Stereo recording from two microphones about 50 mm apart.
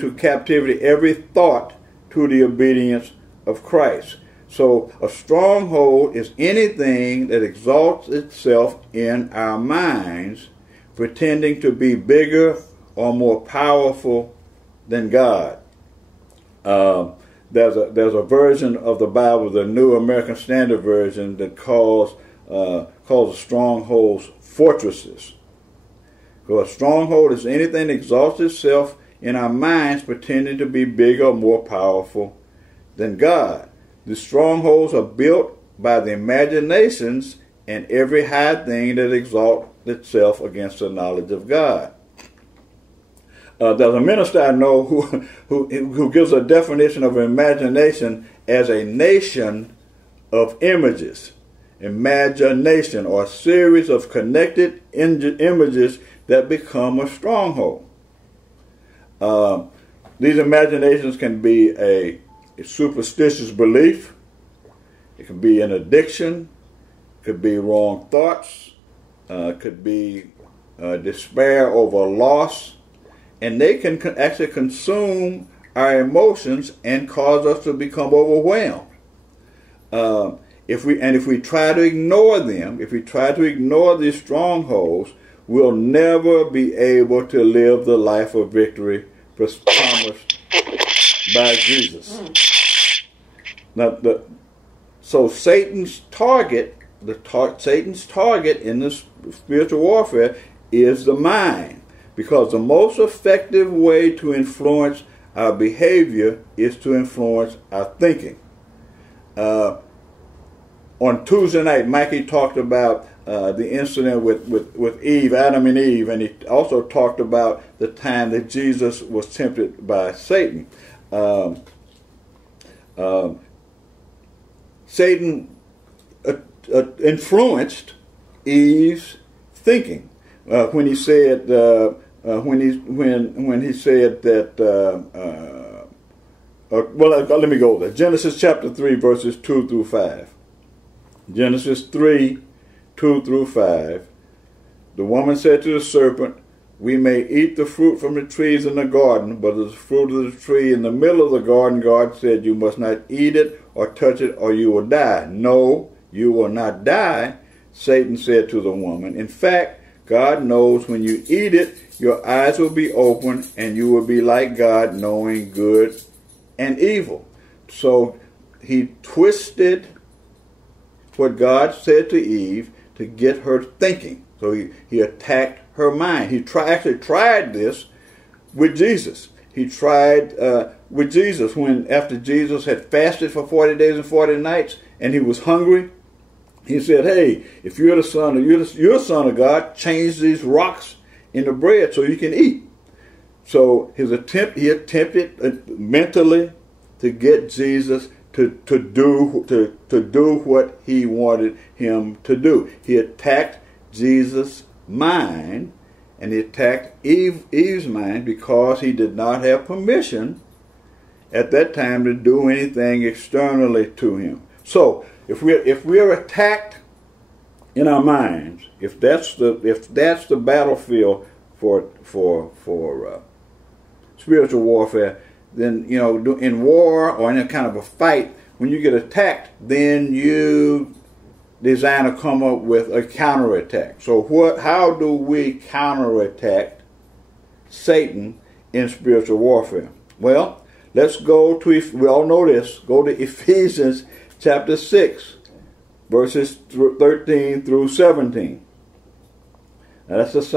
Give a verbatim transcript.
to captivity every thought to the obedience of Christ. So a stronghold is anything that exalts itself in our minds, pretending to be bigger or more powerful than God. Uh, there's a there's a version of the Bible, the New American Standard Version, that calls uh, calls strongholds fortresses. So a stronghold is anything that exalts itself in our minds, pretending to be bigger or more powerful than God. The strongholds are built by the imaginations and every high thing that exalts itself against the knowledge of God. Uh, there's a minister I know who, who, who gives a definition of imagination as a nation of images. Imagination, or a series of connected images that become a stronghold. Uh, these imaginations can be a A superstitious belief, it could be an addiction, it could be wrong thoughts, uh, could be uh, despair over loss, and they can co actually consume our emotions and cause us to become overwhelmed. Uh, if we and if we try to ignore them, if we try to ignore these strongholds, we'll never be able to live the life of victory promised by Jesus. Now, the, so Satan's target, the tar Satan's target in this spiritual warfare is the mind, because the most effective way to influence our behavior is to influence our thinking. Uh, on Tuesday night, Mikey talked about uh, the incident with, with, with Eve, Adam and Eve, and he also talked about the time that Jesus was tempted by Satan. Um, um, Satan uh, uh, influenced Eve's thinking uh, when he said uh, uh, when he when when he said that. Uh, uh, uh, well, uh, let me go there. Genesis chapter three, verses two through five. Genesis three, two through five. The woman said to the serpent, "We may eat the fruit from the trees in the garden, but the fruit of the tree in the middle of the garden, God said, you must not eat it or touch it, or you will die." "No, you will not die," Satan said to the woman. "In fact, God knows when you eat it, your eyes will be open, and you will be like God, knowing good and evil." So he twisted what God said to Eve to get her thinking. So he, he attacked her mind. He try, actually tried this with Jesus. He tried uh, with Jesus when, after Jesus had fasted for forty days and forty nights, and he was hungry, he said, "Hey, if you're the son of you're the, you're the son of God, change these rocks into bread so you can eat." So his attempt, he attempted uh, mentally to get Jesus to to do to to do what he wanted him to do. He attacked Jesus' mind, and he attacked Eve, Eve's mind, because he did not have permission at that time to do anything externally to him. So if we if we are attacked in our minds, if that's the if that's the battlefield for for for uh, spiritual warfare, then, you know, in war or in a kind of a fight, when you get attacked, then you design to come up with a counterattack. So what? How do we counterattack Satan in spiritual warfare? Well, let's go to, we all know this, go to Ephesians chapter six, verses thirteen through seventeen. Now that's the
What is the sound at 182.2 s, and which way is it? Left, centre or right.
A man's voice, centre.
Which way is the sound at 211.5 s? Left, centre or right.
Centre.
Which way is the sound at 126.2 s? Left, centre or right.
Centre.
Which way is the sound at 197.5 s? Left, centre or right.
Left.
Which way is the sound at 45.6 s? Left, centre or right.
Centre.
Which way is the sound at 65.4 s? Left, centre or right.
Centre.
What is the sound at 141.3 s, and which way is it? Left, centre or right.
Speech, centre.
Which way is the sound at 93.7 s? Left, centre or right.
Centre.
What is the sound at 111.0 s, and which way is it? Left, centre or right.
Speech, centre.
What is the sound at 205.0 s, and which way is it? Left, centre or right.
Speech, centre.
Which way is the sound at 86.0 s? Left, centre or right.
Centre.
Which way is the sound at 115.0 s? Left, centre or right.
Centre.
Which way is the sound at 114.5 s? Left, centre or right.
Centre.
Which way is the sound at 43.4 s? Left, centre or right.
Centre.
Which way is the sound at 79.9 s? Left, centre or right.
Centre.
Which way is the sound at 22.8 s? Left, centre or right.
Centre.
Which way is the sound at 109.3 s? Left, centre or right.
Centre.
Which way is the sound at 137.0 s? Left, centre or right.
Centre.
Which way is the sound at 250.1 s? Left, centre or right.
Centre.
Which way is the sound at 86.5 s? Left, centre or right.
Centre.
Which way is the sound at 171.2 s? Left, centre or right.
Centre.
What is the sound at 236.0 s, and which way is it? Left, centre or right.
Speech, centre.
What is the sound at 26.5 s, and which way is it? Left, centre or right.
Speech, centre.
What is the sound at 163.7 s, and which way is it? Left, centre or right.
Speech, centre.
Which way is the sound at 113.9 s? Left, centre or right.
Centre.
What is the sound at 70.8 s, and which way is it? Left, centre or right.
Speech, centre.